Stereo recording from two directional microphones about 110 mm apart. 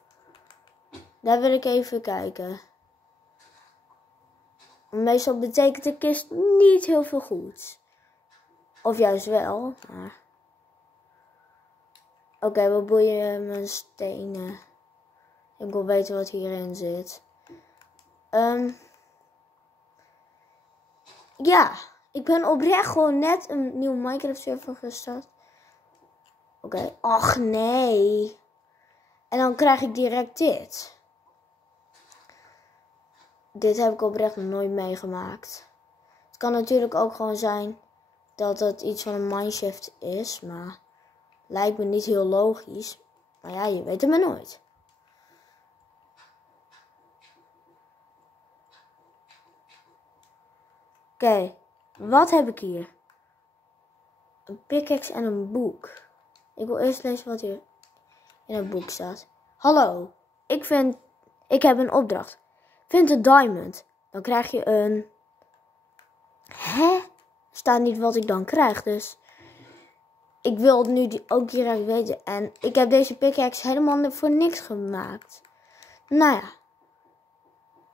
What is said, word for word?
Daar wil ik even kijken. Meestal betekent de kist niet heel veel goeds. Of juist wel. Maar... Oké, okay, wat boeien mijn stenen. Ik wil weten wat hierin zit. Um... Ja, ik ben oprecht gewoon net een nieuwe Minecraft server gestart. Oké, okay. Ach nee. En dan krijg ik direct dit. Dit heb ik oprecht nog nooit meegemaakt. Het kan natuurlijk ook gewoon zijn dat het iets van een mineshaft is, maar lijkt me niet heel logisch. Maar ja, je weet het maar nooit. Oké, okay, wat heb ik hier? Een pickaxe en een boek. Ik wil eerst lezen wat hier in het boek staat. Hallo, ik vind, ik heb een opdracht. Vind een diamond. Dan krijg je een... Hè? Staat niet wat ik dan krijg, dus... Ik wil het nu ook direct weten. En ik heb deze pickaxe helemaal voor niks gemaakt. Nou ja.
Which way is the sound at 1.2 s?
30° left (ahead or behind).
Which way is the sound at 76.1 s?
30° left (ahead or behind).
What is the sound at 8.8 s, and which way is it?
Speech, 25° left (ahead or behind).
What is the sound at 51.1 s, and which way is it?
Speech, 25° left (ahead or behind).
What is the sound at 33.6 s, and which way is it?
A child's voice, 30° left (ahead or behind).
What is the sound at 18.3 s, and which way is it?
Speech, 30° left (ahead or behind).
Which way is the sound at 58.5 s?
30° left (ahead or behind).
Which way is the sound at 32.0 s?
30° left (ahead or behind).